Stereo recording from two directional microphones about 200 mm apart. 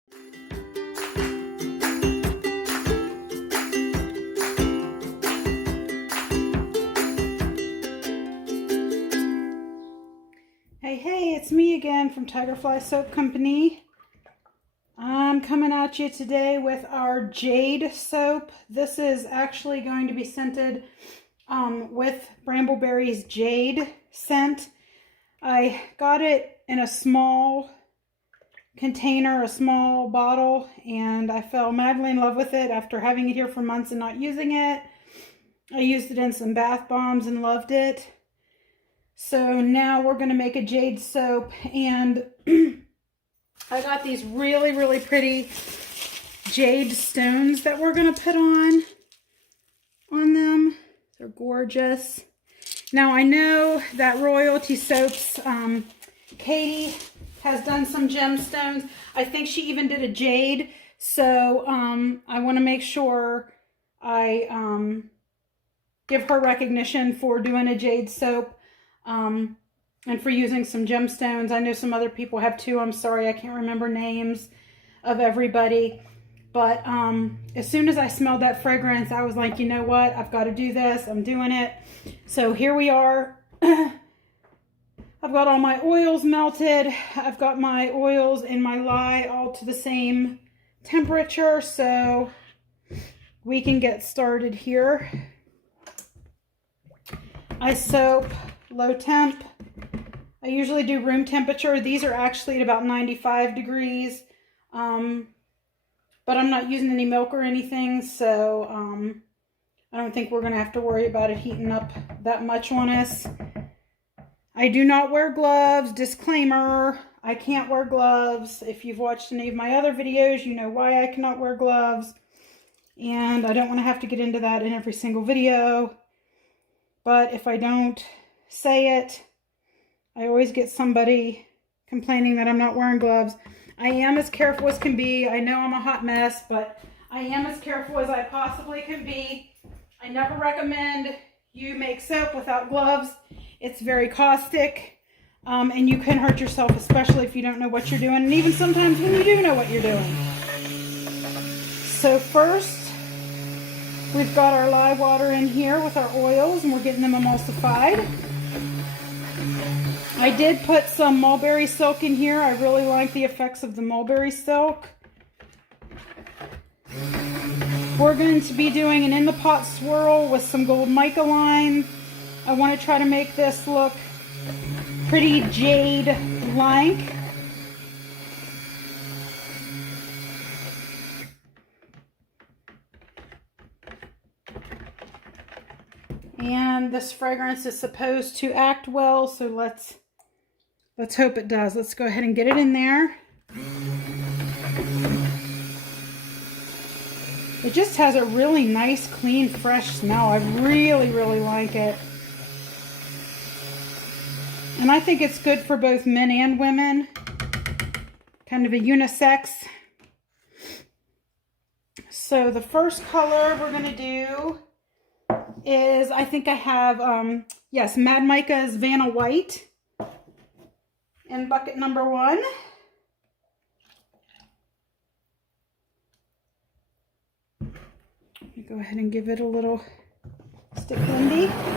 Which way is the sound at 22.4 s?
35° left (ahead or behind).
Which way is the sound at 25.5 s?
35° left (ahead or behind).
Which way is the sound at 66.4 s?
40° left (ahead or behind).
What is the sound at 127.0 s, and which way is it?
Speech, 40° left (ahead or behind).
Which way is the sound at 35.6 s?
35° left (ahead or behind).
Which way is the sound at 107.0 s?
35° left (ahead or behind).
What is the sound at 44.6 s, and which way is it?
Speech, 50° left (ahead or behind).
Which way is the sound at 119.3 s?
35° left (ahead or behind).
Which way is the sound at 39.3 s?
35° left (ahead or behind).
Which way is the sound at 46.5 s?
45° left (ahead or behind).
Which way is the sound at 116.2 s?
55° left (ahead or behind).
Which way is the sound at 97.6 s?
30° left (ahead or behind).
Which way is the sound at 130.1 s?
45° left (ahead or behind).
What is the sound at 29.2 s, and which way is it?
Speech, 35° left (ahead or behind).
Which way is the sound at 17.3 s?
30° left (ahead or behind).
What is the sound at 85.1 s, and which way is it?
A woman's voice, 30° left (ahead or behind).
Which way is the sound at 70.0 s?
30° left (ahead or behind).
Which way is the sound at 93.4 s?
50° left (ahead or behind).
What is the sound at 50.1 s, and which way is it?
Speech, 45° left (ahead or behind).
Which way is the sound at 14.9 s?
30° left (ahead or behind).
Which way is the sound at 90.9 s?
50° left (ahead or behind).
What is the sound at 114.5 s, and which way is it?
A woman's voice, 50° left (ahead or behind).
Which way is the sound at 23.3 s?
35° left (ahead or behind).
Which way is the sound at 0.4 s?
Centre (ahead or behind).